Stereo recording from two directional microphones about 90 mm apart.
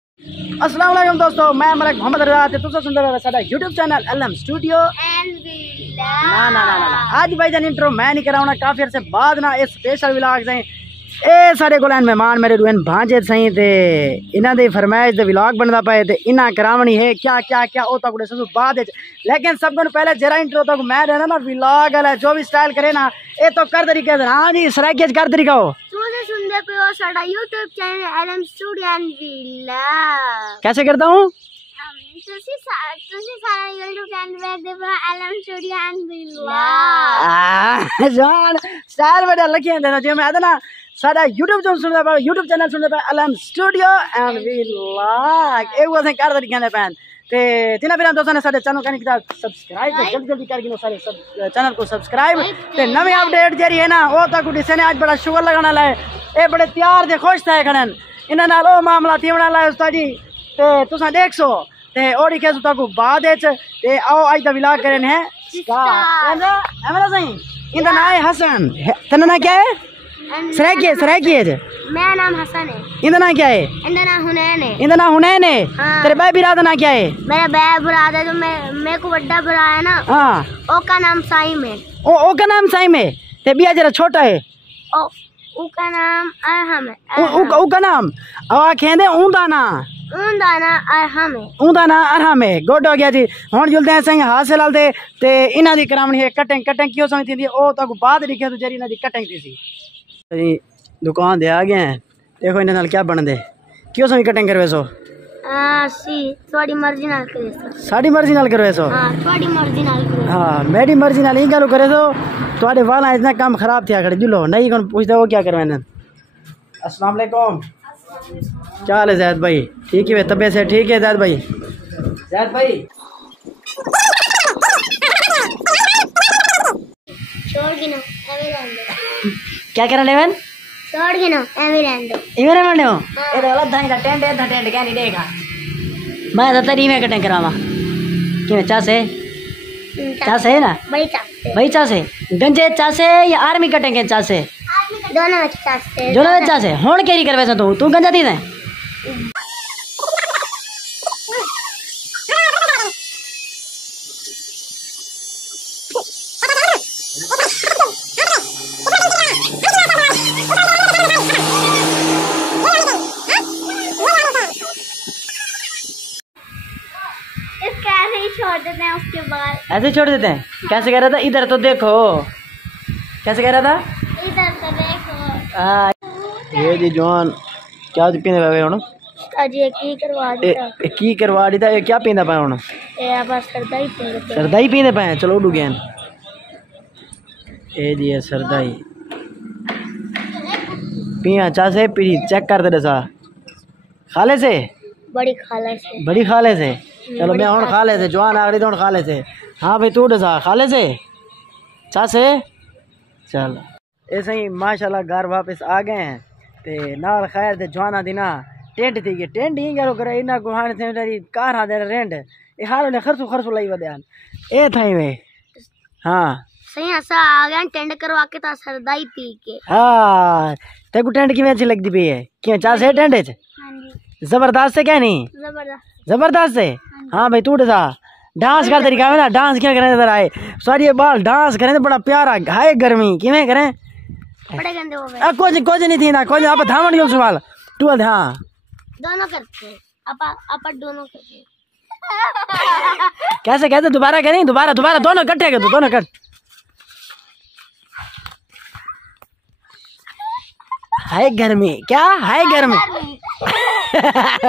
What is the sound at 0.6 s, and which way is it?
Speech, 5° right (ahead or behind).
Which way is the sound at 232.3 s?
25° right (ahead or behind).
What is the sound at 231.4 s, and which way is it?
A man's voice, 20° right (ahead or behind).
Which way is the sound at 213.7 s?
10° left (ahead or behind).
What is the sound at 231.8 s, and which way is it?
Speech, 35° right (ahead or behind).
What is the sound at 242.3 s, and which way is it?
Speech, centre (ahead or behind).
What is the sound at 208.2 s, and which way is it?
Speech, 20° left (ahead or behind).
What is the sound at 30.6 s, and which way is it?
Child singing, centre (ahead or behind).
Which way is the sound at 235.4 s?
45° right (ahead or behind).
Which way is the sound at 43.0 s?
5° right (ahead or behind).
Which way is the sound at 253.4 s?
5° left (ahead or behind).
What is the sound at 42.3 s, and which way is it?
Speech, 20° left (ahead or behind).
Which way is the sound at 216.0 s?
10° right (ahead or behind).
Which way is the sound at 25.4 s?
15° right (ahead or behind).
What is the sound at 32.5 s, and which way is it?
A woman's voice, 10° right (ahead or behind).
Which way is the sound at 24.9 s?
Centre (ahead or behind).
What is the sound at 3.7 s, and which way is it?
Speech, 10° left (ahead or behind).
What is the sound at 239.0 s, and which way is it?
A woman's voice, 60° left (ahead or behind).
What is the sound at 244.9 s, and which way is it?
Speech, 5° right (ahead or behind).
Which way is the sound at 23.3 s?
15° left (ahead or behind).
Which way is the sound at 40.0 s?
15° left (ahead or behind).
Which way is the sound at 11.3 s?
15° right (ahead or behind).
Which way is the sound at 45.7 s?
5° right (ahead or behind).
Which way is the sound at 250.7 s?
5° left (ahead or behind).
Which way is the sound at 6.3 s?
20° left (ahead or behind).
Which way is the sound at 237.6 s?
40° right (ahead or behind).